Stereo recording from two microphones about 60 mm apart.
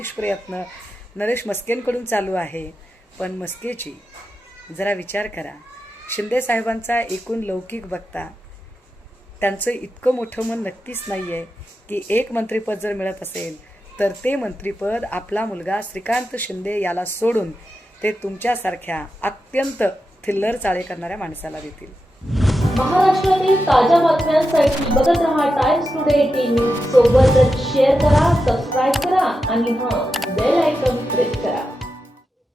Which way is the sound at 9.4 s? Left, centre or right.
Left.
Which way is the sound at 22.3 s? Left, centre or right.
Centre.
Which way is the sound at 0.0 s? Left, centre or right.
Left.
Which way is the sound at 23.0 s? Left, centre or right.
Centre.